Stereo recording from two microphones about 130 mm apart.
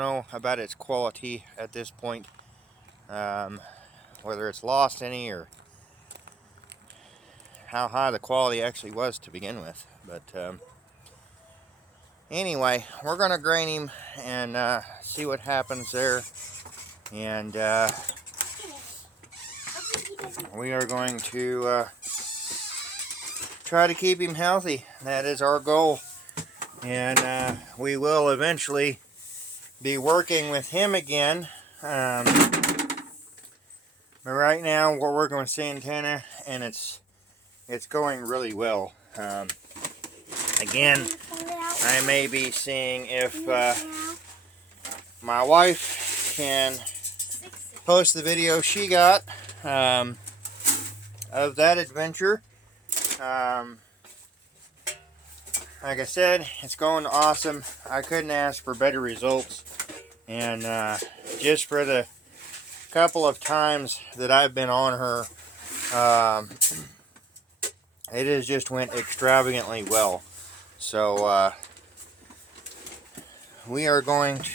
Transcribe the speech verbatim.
know about its quality at this point, um, whether it's lost any or how high the quality actually was to begin with. But um, anyway, we're gonna grain him and uh, see what happens there, and uh, we are going to uh, try to keep him healthy. That is our goal, and uh, we will eventually be working with him again, um, but right now we're working with Santana, and it's it's going really well. Um, again, I may be seeing if uh, my wife can post the video she got um, of that adventure. Um, like I said, it's going awesome. I couldn't ask for better results. And uh, just for the couple of times that I've been on her, um, it has just went extravagantly well. So uh, we are going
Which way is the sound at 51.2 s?
20° left (ahead or behind).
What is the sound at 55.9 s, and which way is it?
Speech, 5° left (ahead or behind).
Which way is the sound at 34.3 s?
10° left (ahead or behind).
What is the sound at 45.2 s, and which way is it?
Speech, 15° left (ahead or behind).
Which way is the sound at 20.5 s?
10° left (ahead or behind).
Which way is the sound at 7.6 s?
10° left (ahead or behind).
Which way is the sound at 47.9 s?
25° left (ahead or behind).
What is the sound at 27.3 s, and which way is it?
Speech, 10° right (ahead or behind).